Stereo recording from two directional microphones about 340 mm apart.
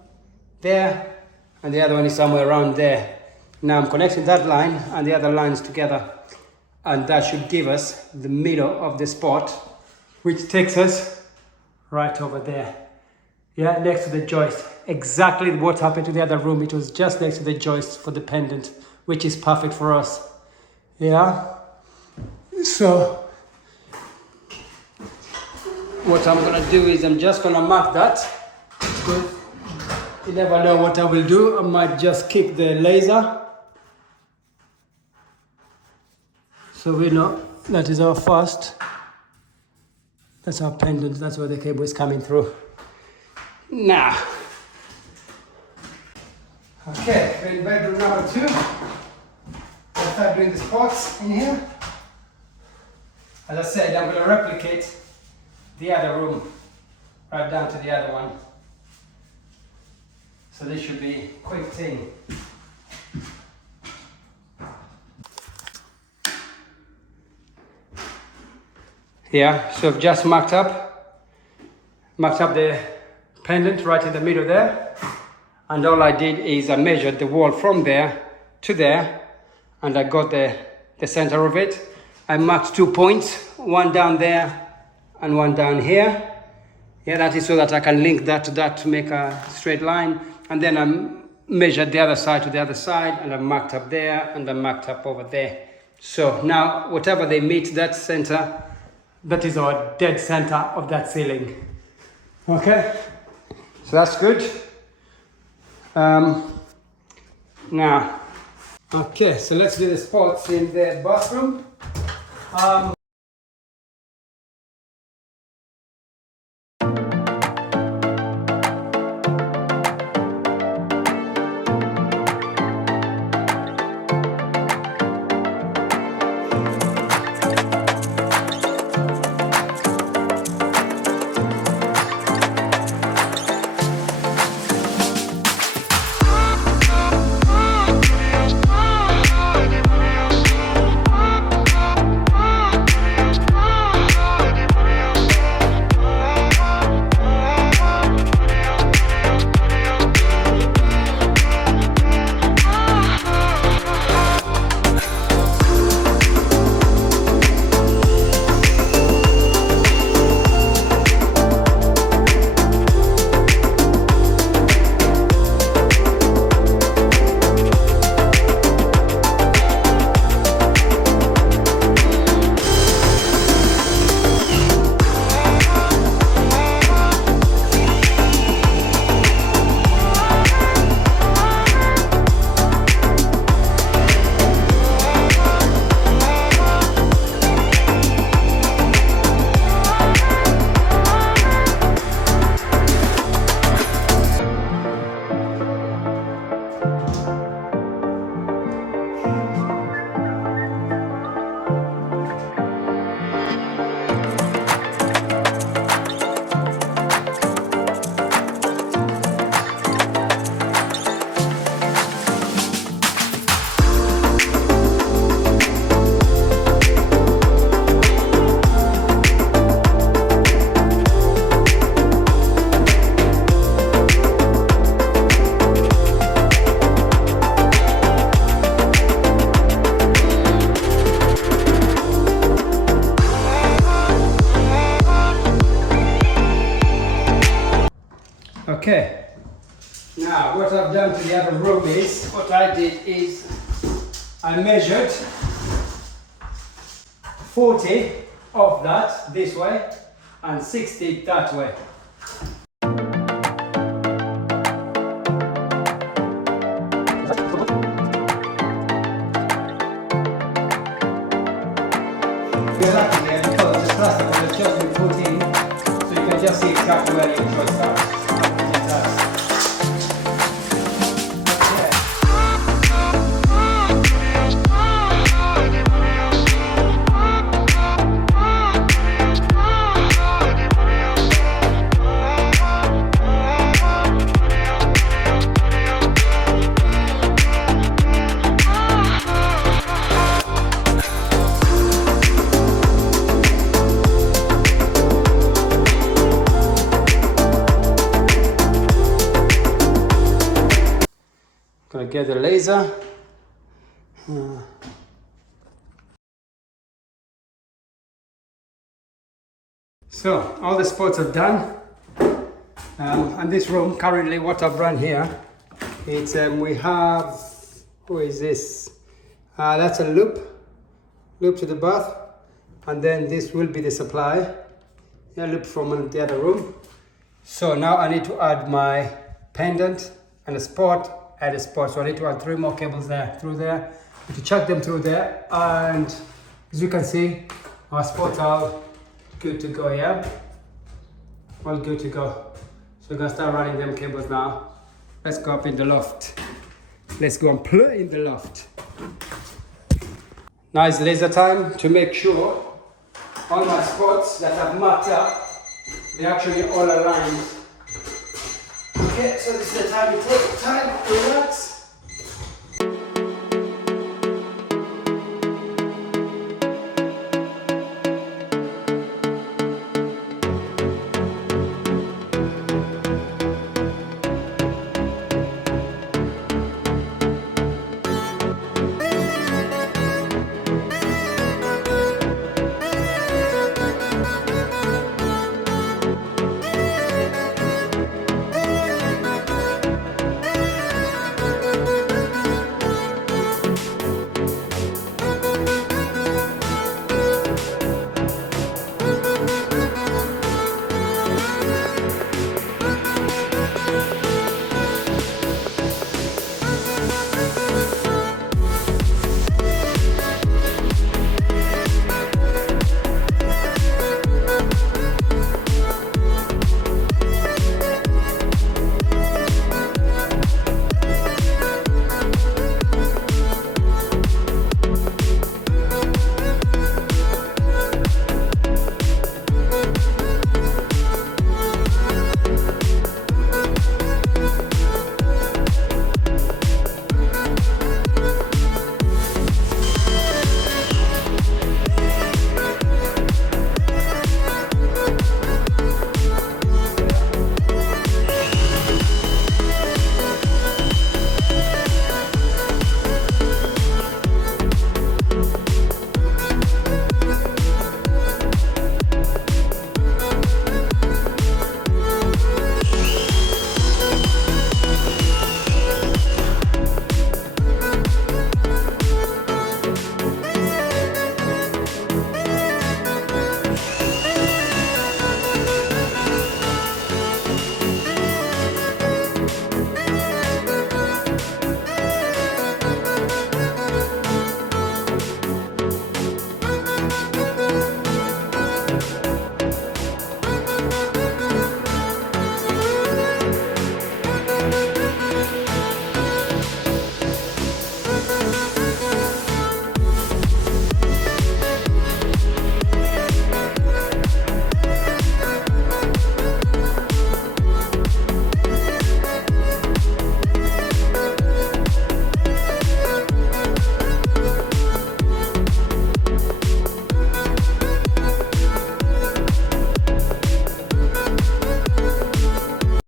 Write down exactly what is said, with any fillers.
there, and the other one is somewhere around there. Now I'm connecting that line and the other lines together, and that should give us the middle of the spot, which takes us right over there. Yeah, next to the joist. Exactly what happened to the other room. It was just next to the joist for the pendant, which is perfect for us. Yeah. So what I'm gonna do is I'm just gonna mark that. Good. You never know what I will do. I might just keep the laser, so we know that is our first. That's our pendant. That's where the cable is coming through. Now, okay, we're in bedroom number two. I'll start doing the spots in here. As I said, I'm going to replicate the other room right down to the other one. So this should be a quick thing. Yeah, so I've just marked up, marked up the pendant right in the middle there, and all I did is I measured the wall from there to there, and I got the, the center of it. I marked two points, one down there and one down here. Yeah, that is so that I can link that to that to make a straight line, and then I measured the other side to the other side, and I marked up there and I marked up over there. So now whatever they meet, that center, that is our dead center of that ceiling. Okay, so that's good. Um, now, okay, so let's do the spots in the bathroom. Um, Okay, now what I've done to the other room is, what I did is I measured forty of that this way and sixty that way. Feel like in there because the plastic was just been put in, so you can just see exactly where the intro starts. It does. Gonna get the laser. Uh, so all the spots are done. Um, and this room currently, what I've run here, it's um, we have, who is this? Uh, that's a loop, loop to the bath, and then this will be the supply. Yeah, loop from the other room. So now I need to add my pendant and a spot. Add a spot, so I need to add three more cables there, through there, to chuck them through there, and as you can see, our spots are good to go, yeah? All good to go. So we're gonna start running them cables now. Let's go up in the loft. Let's go and play in the loft. Now it's laser time to make sure all my spots that I've marked up, they're actually all aligned. Okay, so this is the time you take time to relax.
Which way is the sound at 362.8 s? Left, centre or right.
Centre.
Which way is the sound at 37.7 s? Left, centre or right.
Centre.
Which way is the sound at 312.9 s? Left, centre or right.
Centre.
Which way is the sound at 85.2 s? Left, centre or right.
Centre.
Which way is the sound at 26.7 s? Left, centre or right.
Right.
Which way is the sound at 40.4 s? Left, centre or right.
Centre.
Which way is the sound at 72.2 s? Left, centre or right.
Centre.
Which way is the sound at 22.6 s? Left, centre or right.
Centre.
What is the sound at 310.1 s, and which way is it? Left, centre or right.
Speech, centre.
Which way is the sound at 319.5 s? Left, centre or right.
Centre.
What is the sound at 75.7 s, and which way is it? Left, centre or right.
A man's voice, centre.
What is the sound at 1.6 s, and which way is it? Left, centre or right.
A man's voice, centre.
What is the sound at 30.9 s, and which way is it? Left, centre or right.
A man's voice, centre.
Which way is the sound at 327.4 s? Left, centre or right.
Centre.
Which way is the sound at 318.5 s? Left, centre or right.
Centre.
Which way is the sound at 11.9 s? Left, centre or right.
Centre.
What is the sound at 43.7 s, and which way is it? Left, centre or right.
A man's voice, right.